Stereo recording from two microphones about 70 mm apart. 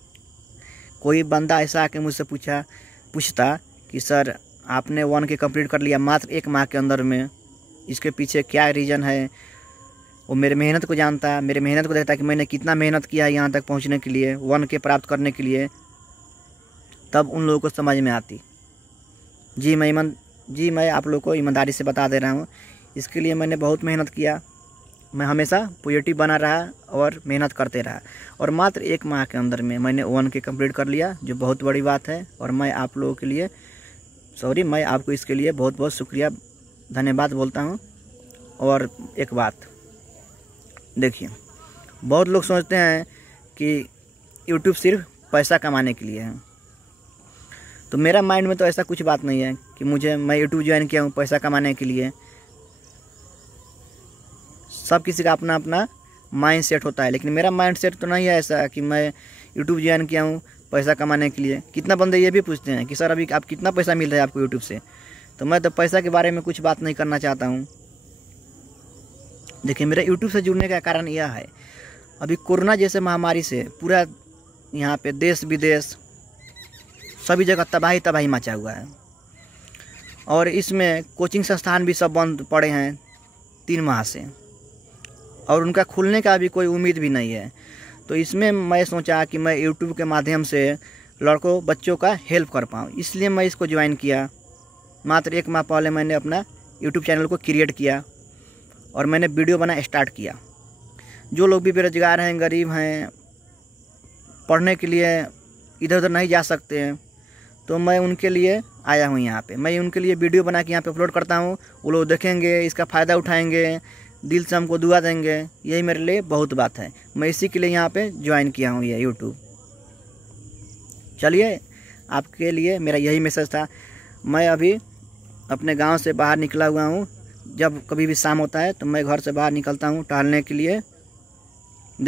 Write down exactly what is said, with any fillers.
कोई बंदा ऐसा आके मुझसे पूछा पूछता कि सर आपने वन के कंप्लीट कर लिया मात्र एक माह के अंदर में, इसके पीछे क्या रीज़न है। वो मेरे मेहनत को जानता, मेरे मेहनत को देखता कि मैंने कितना मेहनत किया है यहाँ तक पहुँचने के लिए, वन के प्राप्त करने के लिए, तब उन लोगों को समझ में आती। जी मैं ईमान जी मैं आप लोगों को ईमानदारी से बता दे रहा हूँ, इसके लिए मैंने बहुत मेहनत किया। मैं हमेशा पॉजिटिव बना रहा और मेहनत करते रहा, और मात्र एक माह के अंदर में मैंने वन के कंप्लीट कर लिया, जो बहुत बड़ी बात है। और मैं आप लोगों के लिए सॉरी मैं आपको इसके लिए बहुत बहुत शुक्रिया धन्यवाद बोलता हूँ। और एक बात देखिए, बहुत लोग सोचते हैं कि यूट्यूब सिर्फ पैसा कमाने के लिए है, तो मेरा माइंड में तो ऐसा कुछ बात नहीं है कि मुझे मैं यूट्यूब ज्वाइन किया हूँ पैसा कमाने के लिए। सब किसी का अपना अपना माइंड सेट होता है, लेकिन मेरा माइंड सेट तो नहीं है ऐसा कि मैं यूट्यूब ज्वाइन किया हूँ पैसा कमाने के लिए। कितना बंदे ये भी पूछते हैं कि सर अभी आप कितना पैसा मिल रहा है आपको यूट्यूब से, तो मैं तो पैसा के बारे में कुछ बात नहीं करना चाहता हूँ। देखिए, मेरा यूट्यूब से जुड़ने का कारण यह है, अभी कोरोना जैसे महामारी से पूरा यहाँ पे देश विदेश सभी जगह तबाही तबाही मचा हुआ है, और इसमें कोचिंग संस्थान भी सब बंद पड़े हैं तीन माह से, और उनका खुलने का भी कोई उम्मीद भी नहीं है। तो इसमें मैं सोचा कि मैं यूट्यूब के माध्यम से लड़कों बच्चों का हेल्प कर पाऊँ, इसलिए मैं इसको ज्वाइन किया। मात्र एक माह पहले मैंने अपना यूट्यूब चैनल को क्रिएट किया और मैंने वीडियो बनाना स्टार्ट किया। जो लोग भी बेरोजगार हैं, गरीब हैं, पढ़ने के लिए इधर उधर नहीं जा सकते हैं, तो मैं उनके लिए आया हूँ यहाँ पे। मैं उनके लिए वीडियो बना के यहाँ पे अपलोड करता हूँ, वो लोग देखेंगे, इसका फ़ायदा उठाएंगे, दिल से हमको दुआ देंगे, यही मेरे लिए बहुत बात है। मैं इसी के लिए यहाँ पे ज्वाइन किया हूँ ये यूट्यूब। चलिए, आपके लिए मेरा यही मैसेज था। मैं अभी अपने गांव से बाहर निकला हुआ हूँ, जब कभी भी शाम होता है तो मैं घर से बाहर निकलता हूँ टहलने के लिए।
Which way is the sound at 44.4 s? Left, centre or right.
Left.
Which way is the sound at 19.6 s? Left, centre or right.
Centre.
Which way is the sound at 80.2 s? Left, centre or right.
Centre.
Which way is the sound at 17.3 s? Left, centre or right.
Left.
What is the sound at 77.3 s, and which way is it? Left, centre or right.
A man's voice, centre.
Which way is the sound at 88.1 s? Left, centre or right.
Centre.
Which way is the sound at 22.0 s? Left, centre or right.
Centre.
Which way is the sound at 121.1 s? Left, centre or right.
Left.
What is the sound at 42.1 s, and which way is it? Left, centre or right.
Speech, left.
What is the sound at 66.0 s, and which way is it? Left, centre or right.
A man's voice, centre.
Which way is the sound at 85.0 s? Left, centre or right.
Centre.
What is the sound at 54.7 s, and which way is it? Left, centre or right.
Speech, left.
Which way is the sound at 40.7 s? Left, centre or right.
Left.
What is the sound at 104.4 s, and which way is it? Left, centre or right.
A man's voice, centre.